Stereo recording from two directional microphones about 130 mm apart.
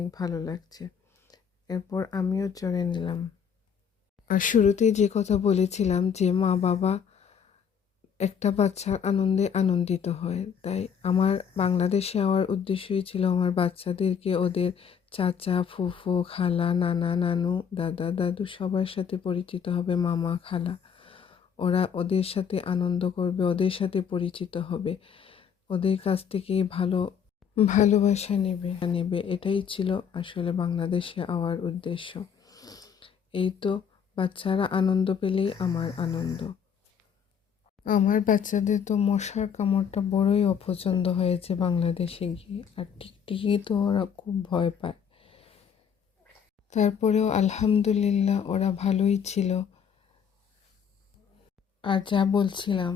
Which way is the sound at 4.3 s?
85° left.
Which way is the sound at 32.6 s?
30° left (ahead or behind).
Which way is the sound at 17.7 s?
45° left (ahead or behind).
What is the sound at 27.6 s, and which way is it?
Speech, 70° left (ahead or behind).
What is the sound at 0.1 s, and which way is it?
Speech, 30° left (ahead or behind).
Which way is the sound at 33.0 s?
45° left (ahead or behind).